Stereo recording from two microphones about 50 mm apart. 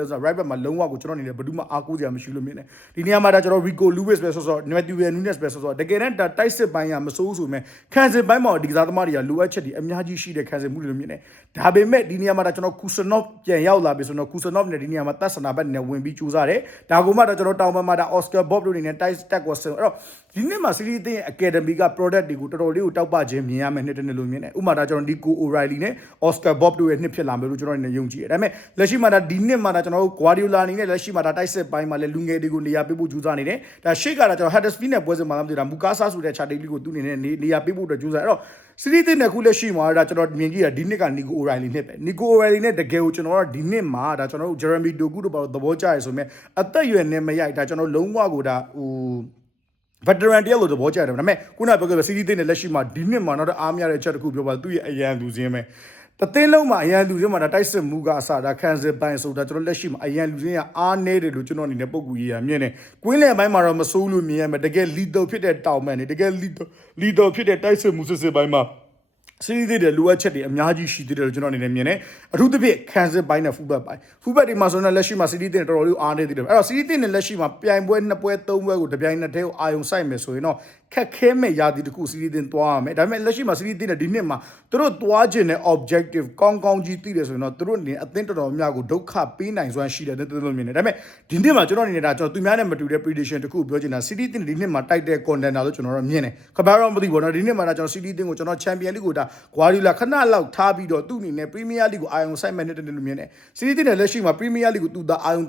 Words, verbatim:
ဆို right back မှာလုံးဝကိုကျွန်တော်အနေနဲ့ဘယ်သူမှအားကိုးစရာမရှိလို့မြင်တယ်ဒီနေရာမှာဒါကျွန်တော် Rico Lewis ပဲဆိုတော့ Matthew Nunes ပဲဆိုတော့တကယ်တမ်းတိုက်စစ်ပိုင်းကမစိုးဆိုမဲ့ခံစစ်ပိုင်းမှာဒီကစားသမားတွေကလိုအပ်ချက်တွေအများကြီးရှိတဲ့ခံစစ်မှုတွေလို့မြင်တယ်ဒါပေမဲ့ဒီနေရာမှာဒါကျွန်တော် Kusanov ပြန်ရောက်လာပြီဆိုတော့ Kusanov နဲ့ဒီနေရာမှာသက်ဆနာဘက်နဲ့ဝင်ပြီးကြိုးစားတယ်ဒါကမှဒါကျွန်တော်တောင်ပံမှာဒါ Oscar Bob တို့အနေနဲ့တိုက်တက်ကိုဆင်အဲ့တော့ဒီနေ့မှာ City အသင်းရဲ့ Academy က product တွေကိုတော်တော်လေးကိုတောက်ပခြင်းမြင်ရမယ်နှစ်တနေ့လို့မြင်တယ်ဥပမာဒါကျွန်တော် Nico O'Reilly နဲ့ Oscar Bob တို့ရဲ့နှစ်ဖြစ်လာမယ်လို့ကျွန်တော်အနေနဲ့ယုံကြည်တယ်ဒါပေမဲ့လက်ရှိမှာဒါဒီနှစ်မှာဒါကျွန်တော်တို့ Guardiola အနေနဲ့လက်ရှိမှာဒါတိုက်စစ်ပိုင်းမှာလည်းလူငယ်တွေကိုနေရာပေးဖို့ကြိုးစားနေတယ်ဒါရှေ့ကဒါကျွန်တော် Huddersfield နဲ့ပွဲစဉ်မှာလည်းမသိတာ Mukasa ဆိုတဲ့ charting လေးကိုသူ့အနေနဲ့နေရာပေးဖို့အတွက်ကြိုးစားအဲ့တော့ City အသင်းနဲ့ခုလက်ရှိမှာဒါကျွန်တော်မြင်ကြည့်တာဒီနှစ်က Nico O'Reilly နှစ်ပဲ Nico O'Reilly နဲ့တကယ်ကိုကျွန်တော်ကဒီနှစ်မှာဒါကျွန်တော်တို့ Jeremy Doku တို့ဘာလို့သဘောကျရဲဆိုမဲ့အသက်အရွယ်နဲ့မရိုက်ဒါကျွန်တော်လုံးဝကိုဒါဟိုveteran တယောက်လို့သဘောကျတယ်ဒါပေမဲ့ခုနကပြောခဲ့တဲ့ City အသင်းနဲ့လက်ရှိမှာဒီနှစ်မှာနောက်တော့အားမရတဲ့အချက်တစ်ခုပြောပါသူ့ရဲ့အရန်လူစင်းပဲတသင်းလုံးမှာအရန်လူစင်းမှာဒါတိုက်စစ်မှုကအစဒါခံစစ်ပိုင်းဆိုတာကျွန်တော်လက်ရှိမှာအရန်လူစင်းကအားနေတယ်လို့ကျွန်တော်အနေနဲ့ပုံကူရေးရမြင်တယ်ကွင်းလယ်ပိုင်းမှာတော့မစိုးလို့မြင်ရမယ်တကယ် leader ဖြစ်တဲ့တောင်မန်နေတကယ် leader leader ဖြစ်တဲ့တိုက်စစ်မှုစစ်စစ်ပိုင်းမှာစီးသေးတယ်လိုအပ်ချက်တွေအများကြီးရှိသေးတယ်လို့ကျွန်တော်အနေနဲ့မြင်တယ်အထူးသဖြင့်ခံစစ်ပိုင်းနဲ့ဖူးဘက်ပိုင်းဖူးဘက်ဒီမှာဆိုတော့လက်ရှိမှာစီးသေးတယ်တော်တော်လေးအားနေသေးတယ်အဲ့တော့စီးသေးတယ်လက်ရှိမှာပြိုင်ပွဲနှစ်ပွဲသုံးပွဲကိုတပြိုင်နက်တည်းကိုအာယုံစိုက်မယ်ဆိုရင်တော့ခက်ခဲမဲ့ရာသီတစ်ခုစီးသေးတယ်သွားရမယ်ဒါပေမဲ့လက်ရှိမှာစီးသေးတယ်ဒီနှစ်မှာသူတို့သွားခြင်းတဲ့ objective ကောင်းကောင်းကြီးသိတယ်ဆိုရင်တော့သူတို့အနေနဲ့အသင်းတော်တော်များကိုဒုက္ခပေးနိုင်စွမ်းရှိတယ်တဲ့လို့မြင်တယ်ဒါပေမဲ့ဒီနှစ်မှာကျွန်တော်အနေနဲ့ဒါကျွန်တော်သူများနဲ့မတူတဲ့ prediction တစ်ခုပြောချင်တာစီးသေးတယ်ဒီနှစ်မှာတိုက်တဲ့ contender လို့ကျွန်တော်တို့မြင်တယ်ခဘာရောမသိဘူးနော်ဒီနှစ်မှာဒါကျွန်တော်စီးသေးတယ်ကိုကျွန်တော် champion league ကိုဒါ Guardiolaခဏလောက်ထားပြီးတော့သူ့အနေနဲ့ Premier League ကိုအာယုံစိုက်မဲ့နေတဲ့လူမြင်တယ်စီးတီးနဲ့လက်ရှိမှာ Premier League ကိုသူသာအာယုံ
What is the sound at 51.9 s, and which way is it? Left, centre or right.
A man's voice, right.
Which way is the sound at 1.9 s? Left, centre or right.
Right.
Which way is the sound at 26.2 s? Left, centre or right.
Right.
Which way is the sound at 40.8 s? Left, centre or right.
Centre.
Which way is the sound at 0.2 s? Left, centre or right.
Centre.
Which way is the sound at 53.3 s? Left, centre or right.
Right.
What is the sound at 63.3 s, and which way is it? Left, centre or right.
A man's voice, right.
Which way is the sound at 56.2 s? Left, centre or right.
Right.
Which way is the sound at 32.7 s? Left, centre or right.
Right.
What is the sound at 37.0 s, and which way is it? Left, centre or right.
A man's voice, right.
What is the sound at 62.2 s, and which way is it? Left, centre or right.
A man's voice, right.